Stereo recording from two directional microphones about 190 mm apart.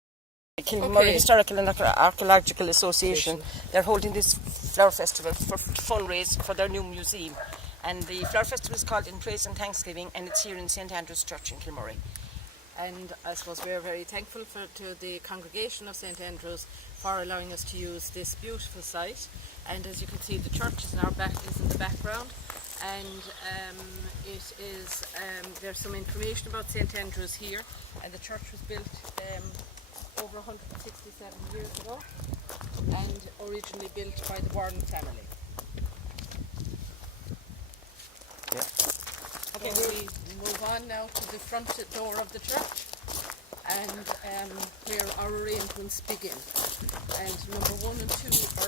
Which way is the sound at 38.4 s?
20° right (ahead or behind).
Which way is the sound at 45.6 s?
25° left (ahead or behind).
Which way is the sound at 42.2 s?
25° left (ahead or behind).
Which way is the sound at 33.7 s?
40° right (ahead or behind).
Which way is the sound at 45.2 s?
50° left (ahead or behind).